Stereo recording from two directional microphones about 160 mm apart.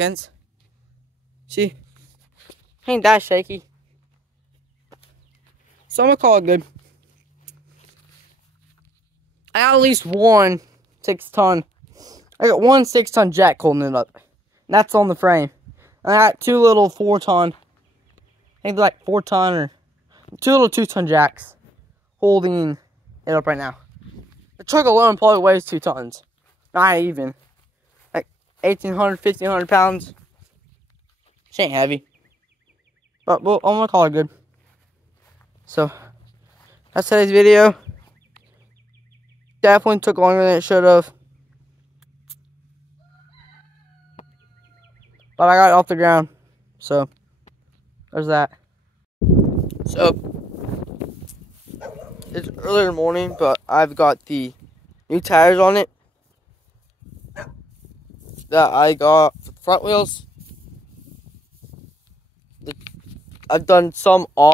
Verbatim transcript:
Friends, see, ain't that shaky. So I'm gonna call it good. I got at least one six ton. I got one six ton jack holding it up. And that's on the frame. And I got two little four ton. I think they're like four ton or two little two ton jacks holding it up right now. The truck alone probably weighs two tons. Not even. Like eighteen hundred, fifteen hundred pounds. She ain't heavy. But well, I'm gonna call it good. So that's today's video. Definitely took longer than it should have. But I got it off the ground. So there's that. So it's early in the morning, but I've got the new tires on it that I got for the front wheels. I've done some off.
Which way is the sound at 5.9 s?
55° right (ahead or behind).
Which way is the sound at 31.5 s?
25° right (ahead or behind).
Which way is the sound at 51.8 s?
Centre (ahead or behind).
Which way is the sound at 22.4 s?
25° right (ahead or behind).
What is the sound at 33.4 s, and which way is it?
Speech, 30° right (ahead or behind).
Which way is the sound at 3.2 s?
15° right (ahead or behind).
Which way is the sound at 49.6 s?
Centre (ahead or behind).